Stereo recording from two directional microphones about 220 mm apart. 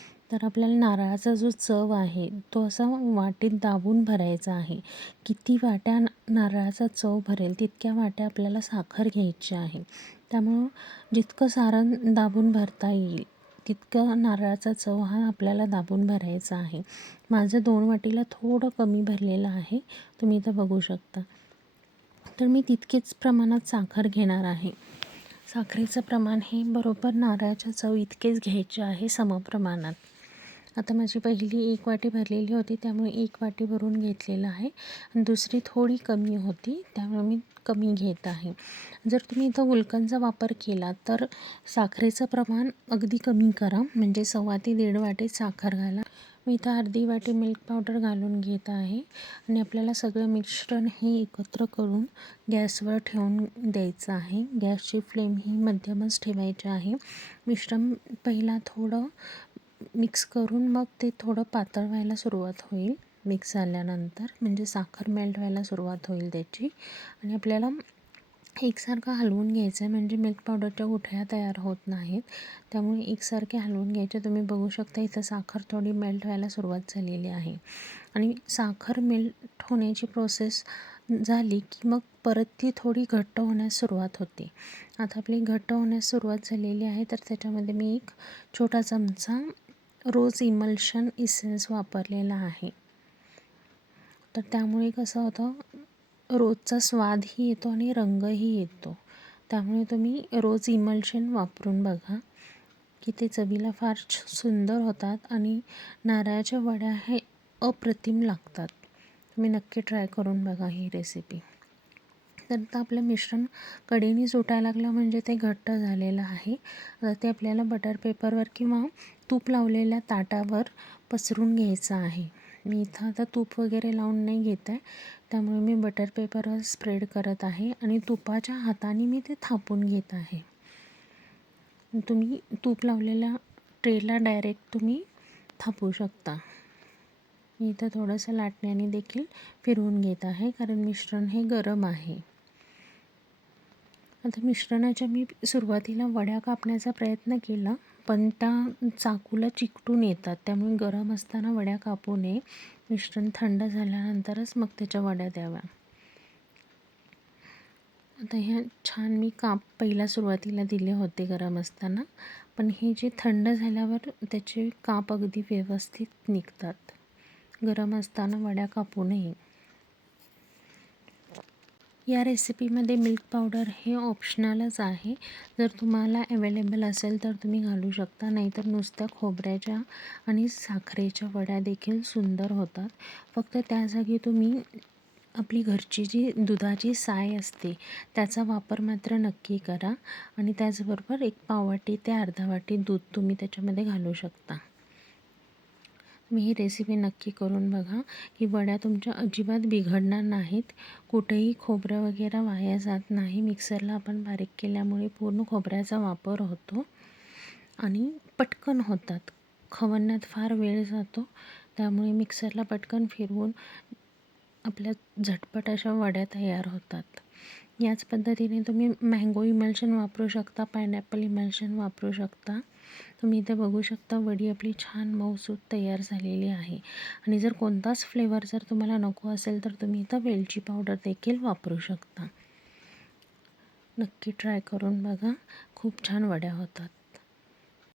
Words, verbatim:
तर आपल्याला नारळाचा जो चव आहे तो असा वाटीत दाबून भरायचा आहे. किती वाट्या नारळाचा चव भरेल तितक्या वाट्या आपल्याला साखर घ्यायची आहे. त्यामुळं जितकं सारण दाबून भरता येईल तितकं नारळाचा चव हा आपल्याला दाबून भरायचा आहे. माझं दोन वाटीला थोडं कमी भरलेलं आहे, तुम्ही इथं बघू शकता. तर मी तितकेच प्रमाणात साखर घेणार आहे. साखरेचं प्रमाण हे बरोबर नारळाच्या चव इतकेच घ्यायचे आहे, समप्रमाणात. आता माझी पहिली एक वाटी भरलेली होती त्यामुळे एक वाटी भरून घेतलेलं आहे आणि दुसरी थोडी कमी होती त्यामुळे मी कमी घेत आहे. जर तुम्ही इथं गुलकंदचा वापर केला तर साखरेचं प्रमाण अगदी कमी करा, म्हणजे सव्वा ते दीड वाटी साखर घाला. मी इथं अर्धी वाटी मिल्क पावडर घालून घेत आहे आणि आपल्याला सगळं मिश्रण हे एकत्र करून गॅसवर ठेवून द्यायचं आहे. गॅसची फ्लेम ही मध्यमच ठेवायची आहे. मिश्रण पहिला थोडं मिक्स करून मग ते थोडं पातळ व्हायला सुरुवात होईल. मिक्स झाल्यानंतर म्हणजे साखर मेल्ट व्हायला सुरुवात होईल त्याची आणि आपल्याला एकसारखं हलवून घ्यायचं आहे, म्हणजे मिल्क पावडरच्या गुठळ्या तयार होत नाहीत. त्यामुळे एकसारखे हलवून घ्यायचे. तुम्ही बघू शकता इथं साखर थोडी मेल्ट व्हायला सुरुवात झालेली आहे आणि साखर मेल्ट होण्याची प्रोसेस झाली की मग परत ती थोडी घट्ट होण्यास सुरुवात होते. आता आपली घट्ट होण्यास सुरुवात झालेली आहे तर त्याच्यामध्ये मी एक छोटा चमचा रोज इमल्शन इसेन्स वापरलेला आहे. तर त्यामुळे कसं होतं, रोजचा स्वादही येतो आणि रंगही येतो. त्यामुळे तुम्ही रोज इमल्शन वापरून बघा की ते चवीला फार सुंदर होतात आणि नारळाच्या वड्या हे अप्रतिम लागतात. तुम्ही नक्की ट्राय करून बघा ही रेसिपी. तर आता आपलं मिश्रण कडेने सुटायला लागलं म्हणजे ते घट्ट झालेलं आहे. आता ते आपल्याला बटर पेपरवर किंवा तूप लावलेल्या ताटावर पसरून घ्यायचं आहे. मी इथं आता तूप वगैरे लावून नाही घेत आहे, त्यामुळे मी बटर पेपरवर स्प्रेड करत आहे आणि तुपाच्या हाताने मी ते थापून घेत आहे. तुम्ही तूप लावलेल्या ट्रेला डायरेक्ट तुम्ही थापू शकता. मी इथं थोडंसं लाटण्याने देखील फिरवून घेत आहे कारण मिश्रण हे गरम आहे. आता मिश्रणाच्या मी सुरुवातीला वड्या कापण्याचा प्रयत्न केला पण त्या चाकूला चिकटून येतात, त्यामुळे गरम असताना वड्या कापू नये. मिश्रण थंड झाल्यानंतरच मग त्याच्या वड्या द्याव्या. आता ह्या छान मी काप पहिला सुरुवातीला दिले होते गरम असताना, पण हे जे थंड झाल्यावर त्याचे काप अगदी व्यवस्थित निघतात. गरम असताना वड्या कापू नये. या रेसिपीमध्ये मिल्क पावडर हे ऑप्शनलच आहे. जर तुम्हाला अवेलेबल असेल तर तुम्ही घालू शकता, नाहीतर नुसत्या खोबऱ्याच्या आणि साखरेच्या वड्या देखील सुंदर होतात. फक्त त्या जागी तुम्ही आपली घरची जी दुधाची साय असते त्याचा वापर मात्र नक्की करा आणि त्याचबरोबर एक पाववाटी ते अर्धा वाटी दूध तुम्ही त्याच्यामध्ये घालू शकता. तुम्ही ही रेसिपी नक्की करून बघा की वड्या तुमच्या अजिबात बिघडणार नाहीत. कुठेही खोबरं वगैरे वाया जात नाही. मिक्सरला आपण बारीक केल्यामुळे पूर्ण खोबऱ्याचा वापर होतो आणि पटकन होतात. खवणण्यात फार वेळ जातो, त्यामुळे मिक्सरला पटकन फिरवून आपल्या झटपट अशा वड्या तयार होतात. याच पद्धतीने तुम्ही मँगो इमल्शन वापरू शकता, पायनॅपल इमल्शन वापरू शकता. तुम्ही इथे बघू शकता वडी आपली छान मऊसूत तयार झालेली आहे. आणि जर कोणताच फ्लेवर जर तुम्हाला नको असेल तर तुम्ही इथं वेलची पावडर देखील वापरू शकता. नक्की ट्राय करून बघा, खूप छान वड्या होतात.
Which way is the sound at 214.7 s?
10° right (ahead or behind).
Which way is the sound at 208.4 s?
5° right (ahead or behind).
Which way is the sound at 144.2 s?
15° right (ahead or behind).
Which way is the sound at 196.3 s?
10° right (ahead or behind).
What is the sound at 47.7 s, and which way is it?
Speech, 15° right (ahead or behind).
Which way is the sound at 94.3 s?
15° right (ahead or behind).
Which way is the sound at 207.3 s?
5° right (ahead or behind).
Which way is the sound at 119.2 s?
15° right (ahead or behind).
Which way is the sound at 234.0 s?
10° right (ahead or behind).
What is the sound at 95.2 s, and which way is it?
Speech, 15° right (ahead or behind).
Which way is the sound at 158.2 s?
10° right (ahead or behind).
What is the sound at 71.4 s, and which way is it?
Speech, 15° right (ahead or behind).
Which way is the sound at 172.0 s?
10° right (ahead or behind).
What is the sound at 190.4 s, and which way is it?
Speech, 10° right (ahead or behind).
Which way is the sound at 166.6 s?
10° right (ahead or behind).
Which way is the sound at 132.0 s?
15° right (ahead or behind).